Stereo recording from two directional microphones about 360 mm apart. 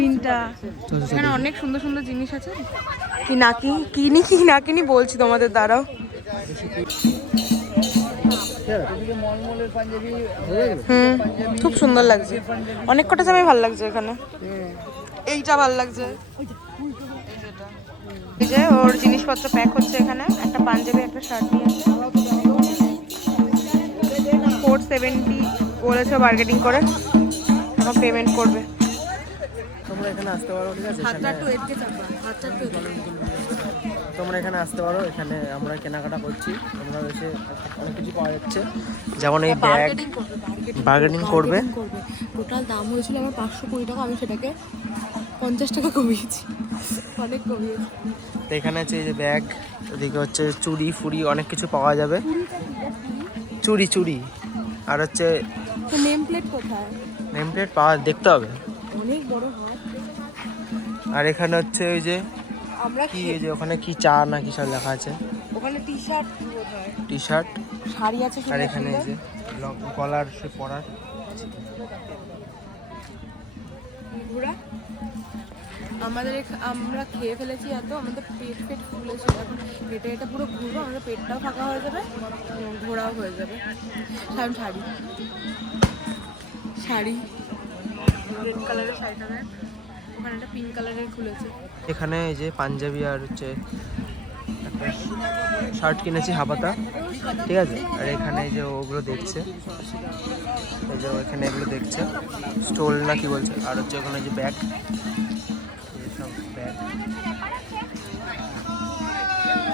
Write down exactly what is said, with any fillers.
তিনটা এখানে অনেক সুন্দর সুন্দর জিনিস আছে। কি না কি কিনি কি না কিনি বলছি তোমাদের, দাঁড়াও। হুম খুব সুন্দর লাগছে, অনেক কটা জামাই ভালো লাগছে এখানে। এইটা ভালো লাগছে, এই যে ওর জিনিসপত্র প্যাক হচ্ছে এখানে। একটা পাঞ্জাবি একটা শার্ট নিয়ে আছে, ফোর সেভেন্টি বলেছে মার্কেটিং করে, এখন পেমেন্ট করবে। তোমরা এখানে আসতে পারো, ঠিক আছে? তোমরা এখানে আসতে পারো, এখানে আমরা কেনাকাটা করছি, তোমরা এসে অনেক কিছু পাওয়া যাচ্ছে। যেমন এই ব্যাগ বার্গেনিং করবে। টোটাল দাম হয়েছিল আমার পাঁচশো কুড়ি টাকা, আমি সেটাকে পঞ্চাশ টাকা কমিয়েছি, অনেক কমিয়েছি। তো এখানে আছে এই যে ব্যাগ, এদিকে হচ্ছে চুড়ি ফুড়ি অনেক কিছু পাওয়া যাবে। চুড়ি চুড়ি আর হচ্ছে নেম প্লেট কোথায়? নেম প্লেট পাওয়া দেখতে হবে, অনেক বড় হাত। আর এখানে হচ্ছে ওই যে আমরা কি এই যে ওখানে কি চা না কি সব লেখা আছে, ওখানে টি শার্ট বোধহয় টি শার্ট শাড়ি আছে। আর এখানে এই যে কলার সে পরার ঘোড়া। আমাদের আমরা খেয়ে ফেলেছি এত, আমাদের পেট পেট ফুলেছে, এখন হেঁটে হেঁটে পুরো ঘুরবো, আমাদের পেটটাও ফাঁকা হয়ে যাবে, ঘোরাও হয়ে যাবে। শাড়ি শাড়ি রেড কালারের শাড়িটা, ওখানে একটা পিঙ্ক কালারের খুলেছে। এখানে এই যে পাঞ্জাবি আর হচ্ছে একটা শার্ট কিনেছি হাবাতা, ঠিক আছে? আর এখানে এই যে ওগুলো দেখছে, এই যে এখানে এগুলো দেখছে স্টোল না কি বলছে। আর হচ্ছে ওখানে যে ব্যাগ, এই সব ব্যাগ।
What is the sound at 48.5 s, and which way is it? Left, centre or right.
Speech, centre.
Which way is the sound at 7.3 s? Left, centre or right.
Left.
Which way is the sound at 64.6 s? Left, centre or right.
Left.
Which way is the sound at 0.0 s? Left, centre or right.
Centre.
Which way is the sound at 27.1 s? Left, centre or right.
Centre.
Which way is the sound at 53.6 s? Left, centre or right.
Centre.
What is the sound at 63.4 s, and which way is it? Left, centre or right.
Speech, centre.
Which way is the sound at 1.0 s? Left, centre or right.
Centre.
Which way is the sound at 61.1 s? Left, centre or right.
Centre.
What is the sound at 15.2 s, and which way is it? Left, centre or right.
A woman's voice, centre.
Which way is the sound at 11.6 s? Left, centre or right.
Centre.